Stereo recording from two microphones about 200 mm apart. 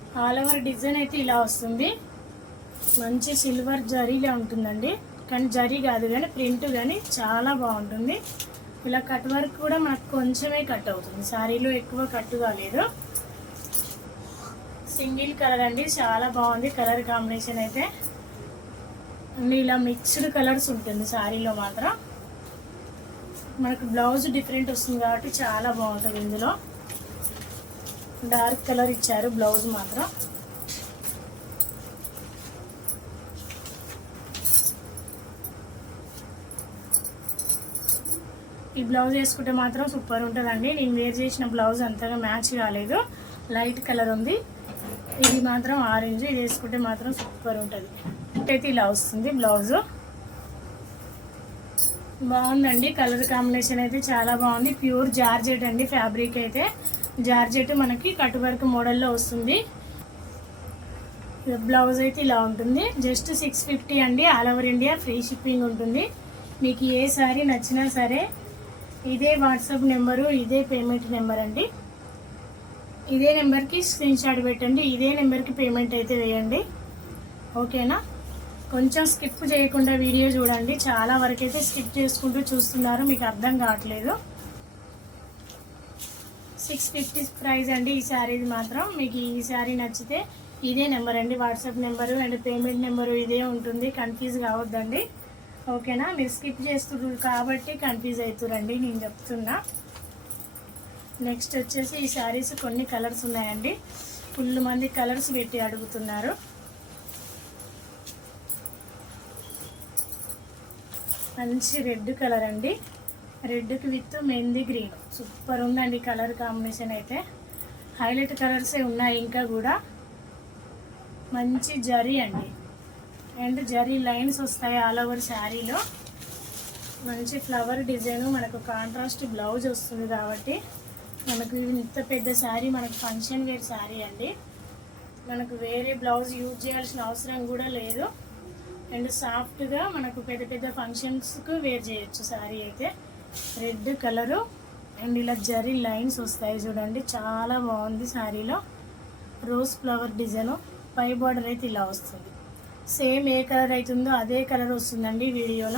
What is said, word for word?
All over design అయితే ఇలా వస్తుంది. మంచి సిల్వర్ జరీలా ఉంటుందండి, కానీ జరీ కాదు కానీ ప్రింట్ కానీ చాలా బాగుంటుంది. ఇలా కట్ వర్క్ కూడా మనకు కొంచెమే కట్ అవుతుంది, శారీలో ఎక్కువ కట్ కాలేదు. సింగిల్ కలర్ అండి, చాలా బాగుంది కలర్ కాంబినేషన్ అయితే. అన్ని ఇలా మిక్స్డ్ కలర్స్ ఉంటుంది శారీలో మాత్రం. మనకు బ్లౌజ్ డిఫరెంట్ వస్తుంది కాబట్టి చాలా బాగుంటుంది. ఇందులో డార్క్ కలర్ ఇచ్చారు బ్లౌజ్ మాత్రం. ఈ బ్లౌజ్ వేసుకుంటే మాత్రం సూపర్ ఉంటుందండి. నేను వేర్ చేసిన బ్లౌజ్ అంతగా మ్యాచ్ కాలేదు, లైట్ కలర్ ఉంది. ఇది మాత్రం ఆరెంజ్, ఇది వేసుకుంటే మాత్రం సూపర్ ఉంటుంది. అయితే ఇలా వస్తుంది బ్లౌజ్. బాగుందండి కలర్ కాంబినేషన్ అయితే చాలా బాగుంది. ప్యూర్ జార్జెట్ అండి ఫ్యాబ్రిక్ అయితే. జార్జెట్ మనకి కట్ వర్క్ మోడల్లో వస్తుంది. బ్లౌజ్ అయితే ఇలా ఉంటుంది. జస్ట్ సిక్స్ ఫిఫ్టీ అండి, all over India free shipping ఉంటుంది. మీకు ఏ సారీ నచ్చినా సరే ఇదే వాట్సాప్ నెంబరు, ఇదే పేమెంట్ నెంబర్ అండి. ఇదే నెంబర్కి స్క్రీన్ షాట్ పెట్టండి, ఇదే నెంబర్కి పేమెంట్ అయితే వేయండి. ఓకేనా? కొంచెం స్కిప్ చేయకుండా వీడియో చూడండి. చాలా వరకు అయితే స్కిప్ చేసుకుంటూ చూస్తున్నారు, మీకు అర్థం కావట్లేదు. సిక్స్ ఫిఫ్టీ ప్రైస్ అండి ఈ శారీది మాత్రం. మీకు ఈ శారీ నచ్చితే ఇదే నెంబర్ అండి, WhatsApp number and payment number ఇదే ఉంటుంది. కన్ఫ్యూజ్ కావద్దండి. ఓకేనా? మీరు స్కిప్ చేస్తున్నారు కాబట్టి కన్ఫ్యూజ్ అవుతారండి, నేను చెప్తున్నా. నెక్స్ట్ వచ్చేసి ఈ శారీస్ కొన్ని కలర్స్ ఉన్నాయండి. ఫుల్ మంది కలర్స్ పెట్టి అడుగుతున్నారు. మంచి రెడ్ కలర్ అండి, రెడ్కి విత్ మెహందీ గ్రీన్. సూపర్ ఉందండి కలర్ కాంబినేషన్ అయితే. హైలైట్ కలర్సే ఉన్నాయి ఇంకా కూడా. మంచి జరీ అండి, అండ్ జరీ లైన్స్ వస్తాయి ఆల్ ఓవర్ శారీలో. మంచి ఫ్లవర్ డిజైన్, మనకు కాంట్రాస్ట్ బ్లౌజ్ వస్తుంది కాబట్టి మనకు ఇంత పెద్ద శారీ మనకు ఫంక్షన్ వేర్ శారీ అండి. మనకు వేరే బ్లౌజ్ యూజ్ చేయాల్సిన అవసరం కూడా లేదు. అండ్ సాఫ్ట్గా మనకు పెద్ద పెద్ద ఫంక్షన్స్కు వేర్ చేయొచ్చు శారీ అయితే. రెడ్ కలరు అండ్ ఇలా జరీ లైన్స్ వస్తాయి చూడండి, చాలా బాగుంది శారీలో. రోజ్ ఫ్లవర్ డిజైన్, పై బార్డర్ అయితే ఇలా వస్తుంది. సేమ్ ఏ కలర్ అవుతుందో అదే కలర్ వస్తుందండి వీడియోలో.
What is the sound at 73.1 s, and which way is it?
A woman's voice, 15° left (ahead or behind).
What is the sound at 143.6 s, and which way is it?
A woman's voice, 15° left (ahead or behind).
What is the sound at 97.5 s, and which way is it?
A woman's voice, 15° left (ahead or behind).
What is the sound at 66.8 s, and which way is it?
A woman's voice, 15° left (ahead or behind).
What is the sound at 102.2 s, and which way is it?
A woman's voice, 15° left (ahead or behind).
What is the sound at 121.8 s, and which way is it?
A woman's voice, 10° left (ahead or behind).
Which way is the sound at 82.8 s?
15° left (ahead or behind).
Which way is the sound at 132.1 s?
15° left (ahead or behind).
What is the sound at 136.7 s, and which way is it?
A woman's voice, 25° left (ahead or behind).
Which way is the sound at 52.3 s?
20° left (ahead or behind).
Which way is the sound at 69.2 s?
15° left (ahead or behind).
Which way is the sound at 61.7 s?
15° left (ahead or behind).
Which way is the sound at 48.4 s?
10° left (ahead or behind).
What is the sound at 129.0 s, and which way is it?
A woman's voice, 15° left (ahead or behind).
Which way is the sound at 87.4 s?
15° left (ahead or behind).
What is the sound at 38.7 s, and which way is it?
A woman's voice, 15° left (ahead or behind).